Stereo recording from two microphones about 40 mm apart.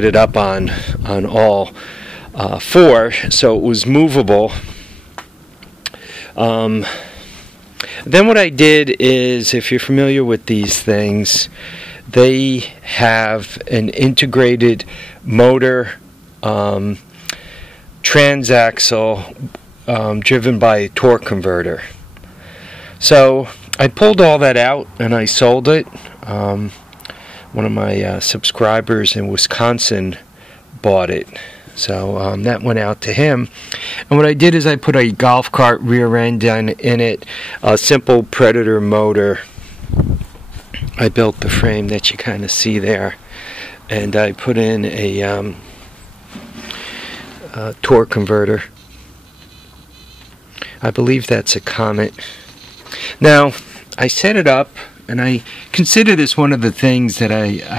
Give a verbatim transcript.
it up on on all uh, four, so it was movable. Um, then what I did is, if you're familiar with these things, they have an integrated motor, um, transaxle, um, driven by a torque converter. So I pulled all that out and I sold it. Um, one of my uh, subscribers in Wisconsin bought it, so um, that went out to him. And what I did is I put a golf cart rear end in, in it, a simple Predator motor. I built the frame that you kind of see there, and I put in a, um, a torque converter. I believe that's a Comet. Now I set it up, and I consider this one of the things that I, I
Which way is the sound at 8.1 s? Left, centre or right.
Centre.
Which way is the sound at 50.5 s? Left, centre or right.
Left.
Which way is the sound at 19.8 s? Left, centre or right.
Centre.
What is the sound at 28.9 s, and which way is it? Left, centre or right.
Speech, left.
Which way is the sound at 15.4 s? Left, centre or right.
Centre.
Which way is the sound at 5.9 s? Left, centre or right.
Left.